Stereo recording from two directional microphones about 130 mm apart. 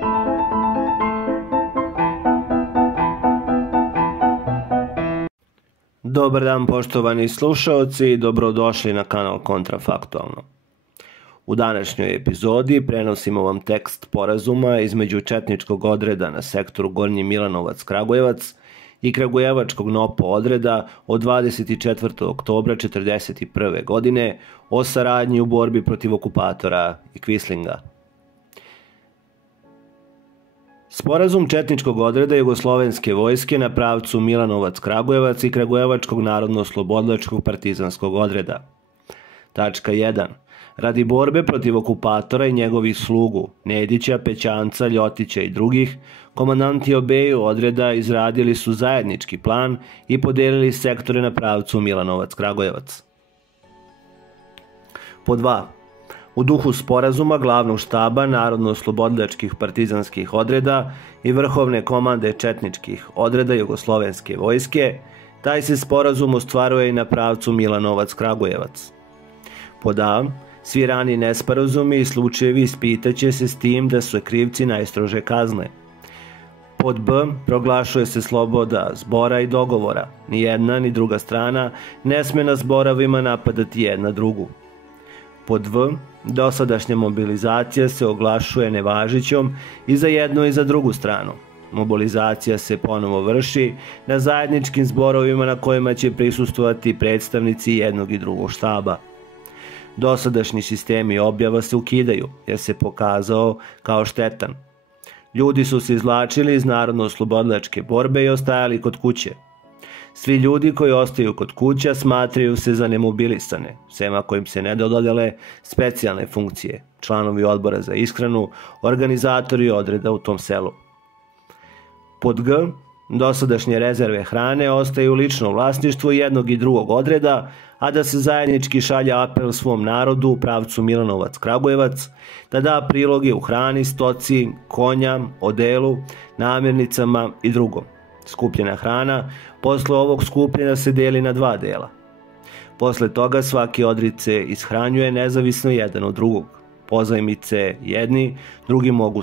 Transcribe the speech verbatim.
Dobar dan poštovani slušaoci, dobrodošli na kanal Kontrafaktualno. U današnjoj epizodi prenosimo vam tekst sporazuma između četničkog odreda na sektoru Gornji Milanovac-Kragujevac i kragujevačkog NOPO odreda od dvadeset četvrtog oktobra četrdeset prve godine o saradnji u borbi protiv okupatora i Kvislinga. Sporazum četničkog odreda Jugoslovenske vojske na pravcu Milanovac-Kragujevac i kragujevačkog narodno-oslobodilačkog partizanskog odreda. Tačka jedan. Radi borbe protiv okupatora i njegovih slugu, Nedića, Pećanca, Ljotića i drugih, komandanti obeju odreda izradili su zajednički plan i podelili sektore na pravcu Milanovac-Kragujevac. Po dva. U duhu sporazuma glavnog štaba narodno-oslobodilačkih partizanskih odreda i vrhovne komande četničkih odreda Jugoslovenske vojske, taj se sporazum ostvaruje i na pravcu Milanovac-Kragujevac. Pod A. Svi rani nesporazumi i slučajevi ispitaće se s tim da su krivci najstrože kazne. Pod B. Proglašuje se sloboda zbora i dogovora. Ni jedna ni druga strana ne sme na zborovima napadati jedna drugu. Pod V. Dosadašnja mobilizacija se oglašuje nevažećom i za jednu i za drugu stranu. Mobilizacija se ponovo vrši na zajedničkim zborovima na kojima će prisustvovati predstavnici jednog i drugog štaba. Dosadašnji sistemi objava se ukidaju jer se pokazao kao štetan. Ljudi su se izvlačili iz narodno-oslobodilačke borbe i ostajali kod kuće. Svi ljudi koji ostaju kod kuća smatraju se za nemobilisane, sem ako im se ne dodele specijalne funkcije, članovi odbora za ishranu, organizatori odreda u tom selu. Pod G. Dosadašnje rezerve hrane ostaju u ličnom vlasništvu jednog i drugog odreda, a da se zajednički šalje apel svom narodu u pravcu Milanovac-Kragujevac, da da priloge u hrani, stoci, konja, odelu, namirnicama i drugom. Skupljena hrana posle ovog skupljena se deli na dva dela. Posle toga svaki odred se ishranjuje nezavisno jedan od drugog. Pozajmice jedni, drugi mogu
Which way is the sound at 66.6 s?
40° right (ahead or behind).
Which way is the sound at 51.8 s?
40° right (ahead or behind).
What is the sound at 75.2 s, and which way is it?
Speech, 35° right (ahead or behind).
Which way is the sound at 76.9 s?
40° right (ahead or behind).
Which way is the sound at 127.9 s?
40° right (ahead or behind).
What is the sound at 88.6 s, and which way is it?
Speech, 30° right (ahead or behind).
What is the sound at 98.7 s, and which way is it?
Speech, 30° right (ahead or behind).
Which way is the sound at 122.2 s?
45° right (ahead or behind).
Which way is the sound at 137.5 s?
50° right (ahead or behind).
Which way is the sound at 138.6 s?
35° right (ahead or behind).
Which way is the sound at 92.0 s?
40° right (ahead or behind).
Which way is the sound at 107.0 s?
50° right (ahead or behind).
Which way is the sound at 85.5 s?
45° right (ahead or behind).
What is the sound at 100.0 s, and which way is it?
Speech, 45° right (ahead or behind).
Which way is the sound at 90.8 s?
50° right (ahead or behind).